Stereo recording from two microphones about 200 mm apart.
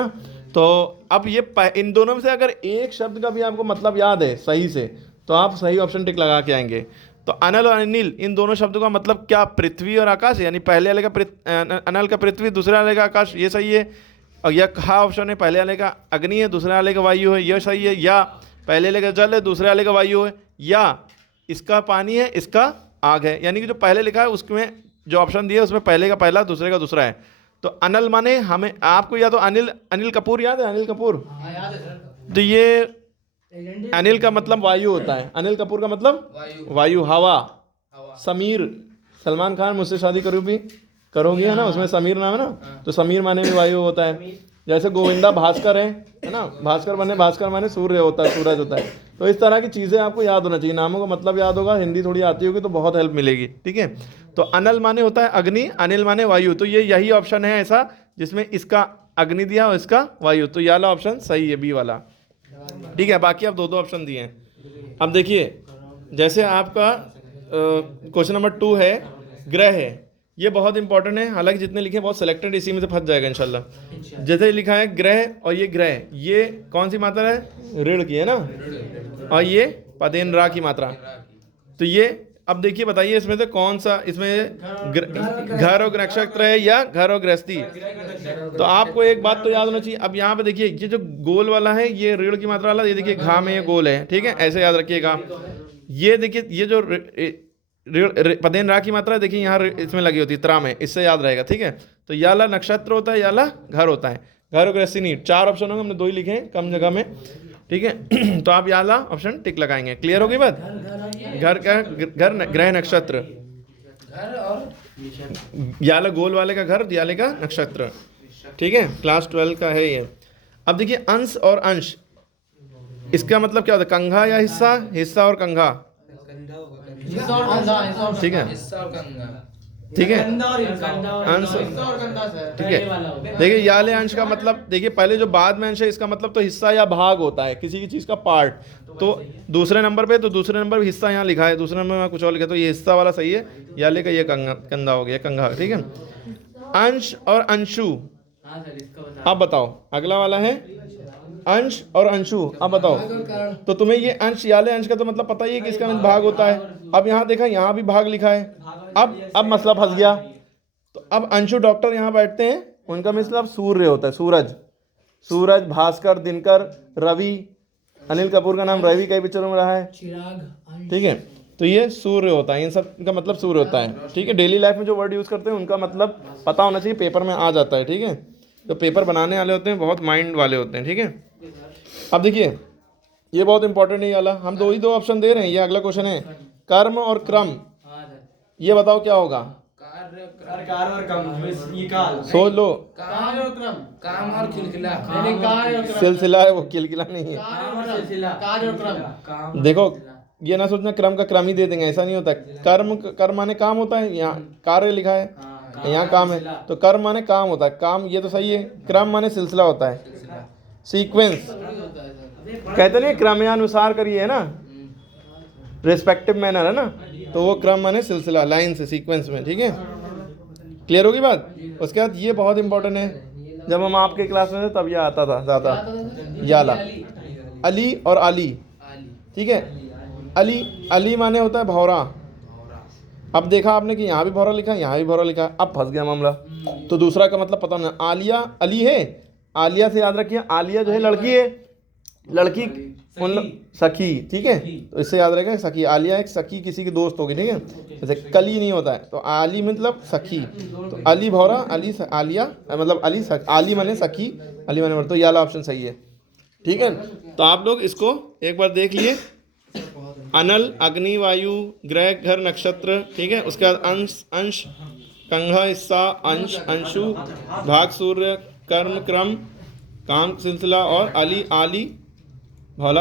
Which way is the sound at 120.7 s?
45° right (ahead or behind).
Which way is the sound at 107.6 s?
50° right (ahead or behind).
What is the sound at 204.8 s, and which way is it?
Speech, 25° right (ahead or behind).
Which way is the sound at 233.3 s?
20° right (ahead or behind).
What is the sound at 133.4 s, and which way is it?
Speech, 45° right (ahead or behind).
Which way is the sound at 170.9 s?
20° right (ahead or behind).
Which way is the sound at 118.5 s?
30° right (ahead or behind).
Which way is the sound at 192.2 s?
25° right (ahead or behind).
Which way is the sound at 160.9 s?
35° right (ahead or behind).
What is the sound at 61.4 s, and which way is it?
A man's voice, 50° right (ahead or behind).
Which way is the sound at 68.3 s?
35° right (ahead or behind).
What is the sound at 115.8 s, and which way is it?
Speech, 40° right (ahead or behind).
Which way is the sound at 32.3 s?
50° right (ahead or behind).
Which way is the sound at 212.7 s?
10° right (ahead or behind).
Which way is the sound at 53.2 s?
45° right (ahead or behind).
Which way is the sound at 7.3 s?
50° right (ahead or behind).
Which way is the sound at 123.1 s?
45° right (ahead or behind).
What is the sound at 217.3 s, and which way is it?
Speech, 20° right (ahead or behind).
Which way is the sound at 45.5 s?
25° right (ahead or behind).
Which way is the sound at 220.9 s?
25° right (ahead or behind).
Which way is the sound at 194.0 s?
55° left (ahead or behind).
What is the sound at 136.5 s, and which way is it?
Speech, 45° right (ahead or behind).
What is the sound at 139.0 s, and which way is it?
Speech, 45° right (ahead or behind).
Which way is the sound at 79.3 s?
50° right (ahead or behind).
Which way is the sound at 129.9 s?
50° right (ahead or behind).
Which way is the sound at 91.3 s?
50° right (ahead or behind).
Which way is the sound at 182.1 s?
30° right (ahead or behind).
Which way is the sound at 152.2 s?
20° right (ahead or behind).